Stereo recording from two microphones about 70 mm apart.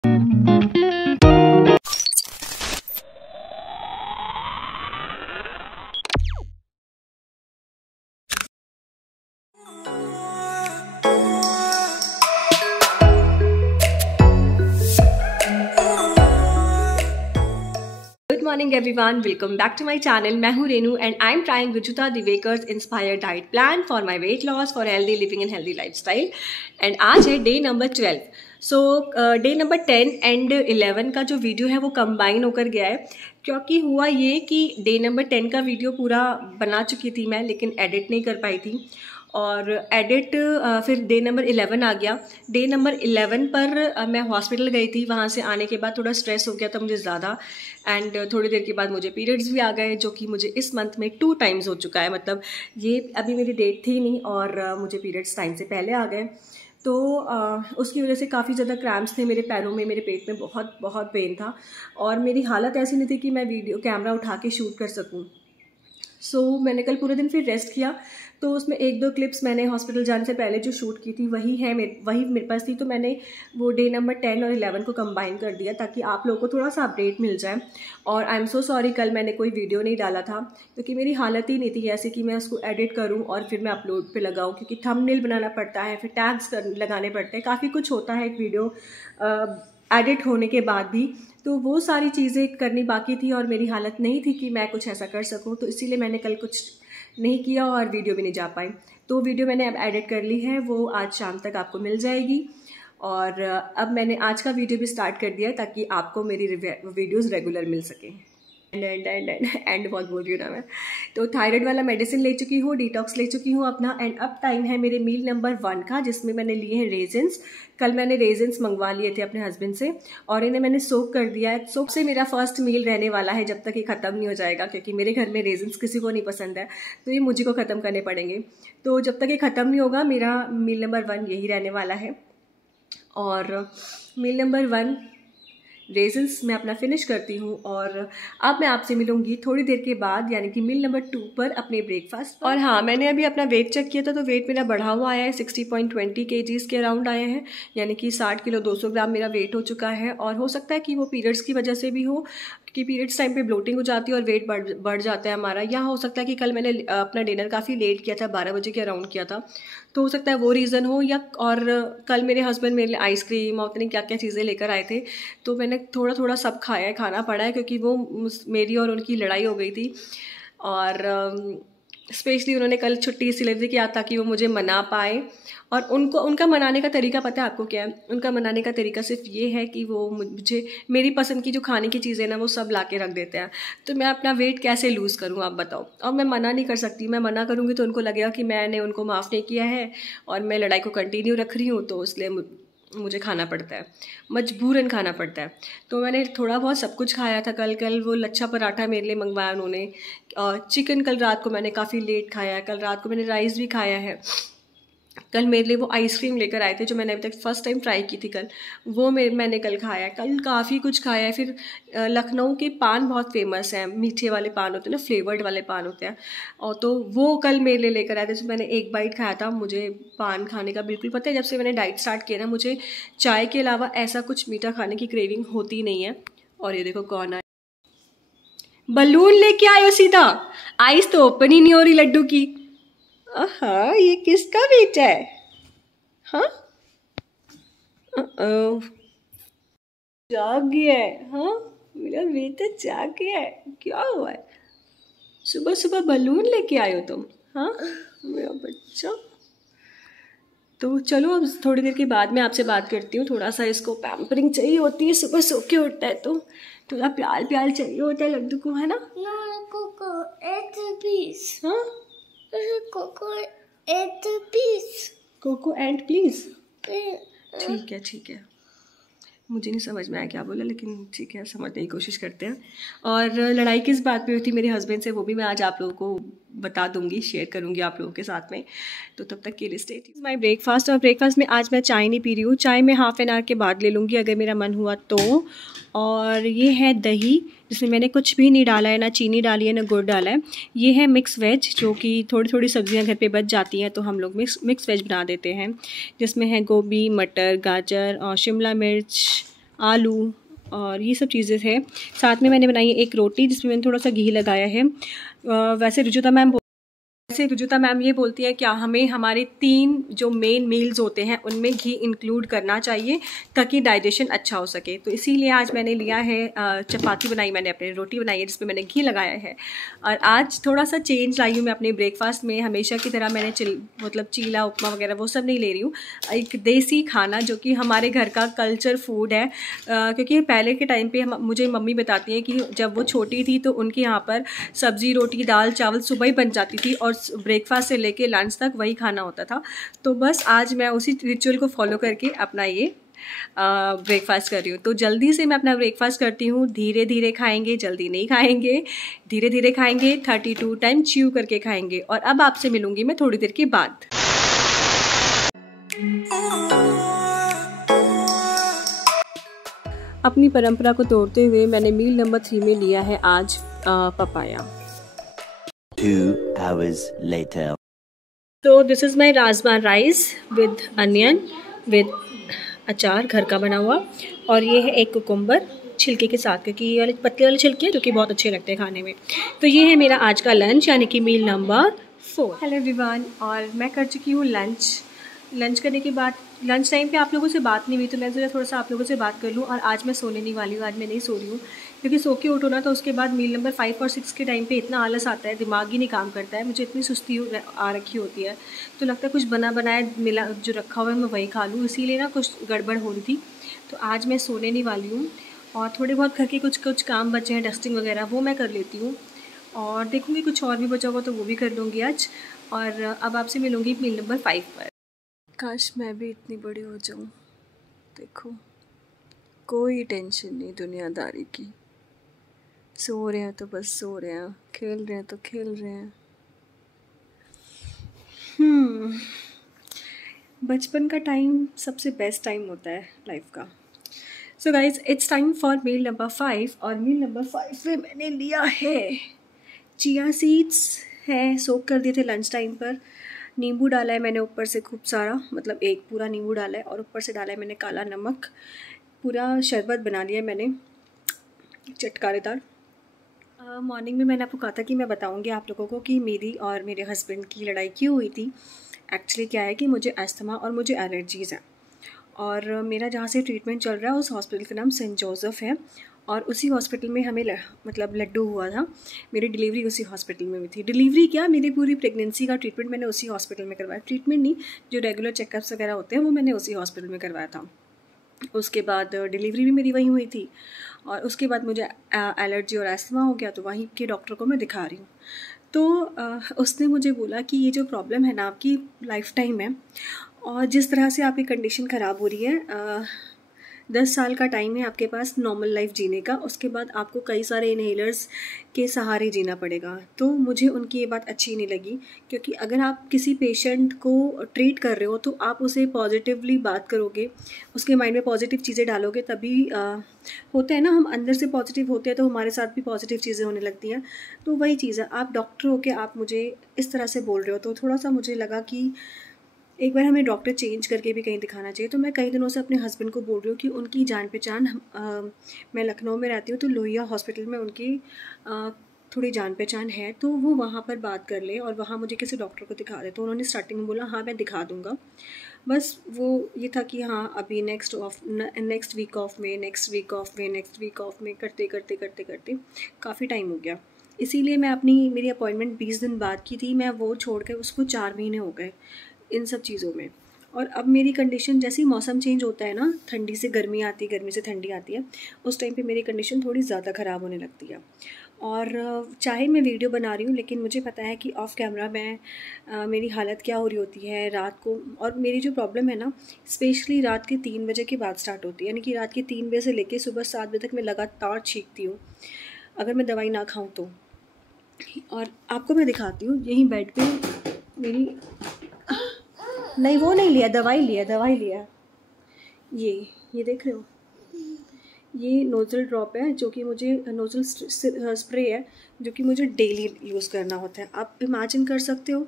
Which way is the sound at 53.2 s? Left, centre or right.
Right.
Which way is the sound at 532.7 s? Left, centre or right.
Right.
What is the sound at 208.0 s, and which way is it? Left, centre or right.
Speech, right.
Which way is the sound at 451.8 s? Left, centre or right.
Centre.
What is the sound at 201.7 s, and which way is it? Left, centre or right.
Speech, right.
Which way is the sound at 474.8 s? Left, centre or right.
Centre.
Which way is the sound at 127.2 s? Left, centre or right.
Right.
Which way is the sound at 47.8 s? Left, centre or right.
Right.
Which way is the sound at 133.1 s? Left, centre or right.
Right.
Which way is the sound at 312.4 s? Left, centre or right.
Centre.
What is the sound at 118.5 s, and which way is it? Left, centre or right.
Speech, right.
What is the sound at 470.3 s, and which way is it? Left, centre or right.
Speech, right.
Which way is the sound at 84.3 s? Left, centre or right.
Right.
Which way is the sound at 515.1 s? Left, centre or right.
Centre.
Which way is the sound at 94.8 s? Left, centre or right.
Right.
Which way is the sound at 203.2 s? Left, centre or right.
Right.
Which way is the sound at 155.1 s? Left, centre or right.
Right.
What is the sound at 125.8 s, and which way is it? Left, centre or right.
Speech, right.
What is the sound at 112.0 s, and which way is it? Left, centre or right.
A woman's voice, right.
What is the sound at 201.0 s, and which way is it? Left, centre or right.
Speech, centre.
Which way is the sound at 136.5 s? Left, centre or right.
Right.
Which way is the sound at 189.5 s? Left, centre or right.
Right.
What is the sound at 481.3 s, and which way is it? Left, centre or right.
Speech, right.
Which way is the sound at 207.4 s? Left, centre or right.
Centre.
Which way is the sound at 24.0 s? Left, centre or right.
Right.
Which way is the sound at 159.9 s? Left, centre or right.
Right.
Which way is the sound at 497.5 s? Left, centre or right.
Right.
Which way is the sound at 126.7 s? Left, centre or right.
Right.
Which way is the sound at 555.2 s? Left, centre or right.
Right.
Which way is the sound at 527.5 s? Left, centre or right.
Right.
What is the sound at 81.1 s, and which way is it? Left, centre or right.
A woman's voice, right.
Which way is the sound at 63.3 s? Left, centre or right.
Right.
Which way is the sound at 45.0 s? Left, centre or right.
Right.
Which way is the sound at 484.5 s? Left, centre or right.
Right.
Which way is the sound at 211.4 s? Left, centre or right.
Right.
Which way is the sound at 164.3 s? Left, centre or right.
Centre.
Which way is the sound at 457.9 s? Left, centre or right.
Right.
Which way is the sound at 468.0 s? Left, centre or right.
Right.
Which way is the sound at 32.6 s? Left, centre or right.
Right.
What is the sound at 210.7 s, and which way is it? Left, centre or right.
Speech, centre.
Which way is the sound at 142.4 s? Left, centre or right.
Centre.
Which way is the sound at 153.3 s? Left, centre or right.
Centre.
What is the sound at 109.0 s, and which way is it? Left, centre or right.
A woman's voice, right.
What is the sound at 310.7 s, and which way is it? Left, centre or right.
Speech, right.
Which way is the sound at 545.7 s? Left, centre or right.
Right.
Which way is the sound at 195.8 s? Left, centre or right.
Right.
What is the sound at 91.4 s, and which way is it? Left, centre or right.
A woman's voice, right.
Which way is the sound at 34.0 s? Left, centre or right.
Centre.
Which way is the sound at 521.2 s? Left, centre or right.
Right.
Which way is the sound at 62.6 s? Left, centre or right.
Right.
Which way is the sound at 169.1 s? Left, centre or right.
Centre.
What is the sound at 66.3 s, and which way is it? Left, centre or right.
A woman's voice, right.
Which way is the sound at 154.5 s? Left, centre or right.
Centre.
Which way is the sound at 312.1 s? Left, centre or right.
Centre.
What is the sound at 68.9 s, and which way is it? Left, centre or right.
A woman's voice, right.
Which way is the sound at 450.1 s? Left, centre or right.
Centre.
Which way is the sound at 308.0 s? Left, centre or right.
Centre.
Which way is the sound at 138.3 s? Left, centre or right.
Right.